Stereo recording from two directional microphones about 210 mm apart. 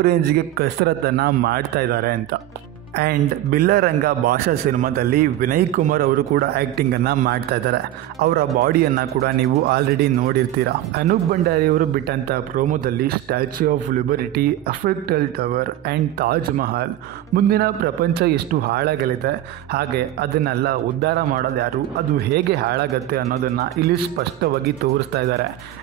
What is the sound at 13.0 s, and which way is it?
Speech, 45° right (ahead or behind).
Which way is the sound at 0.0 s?
50° right (ahead or behind).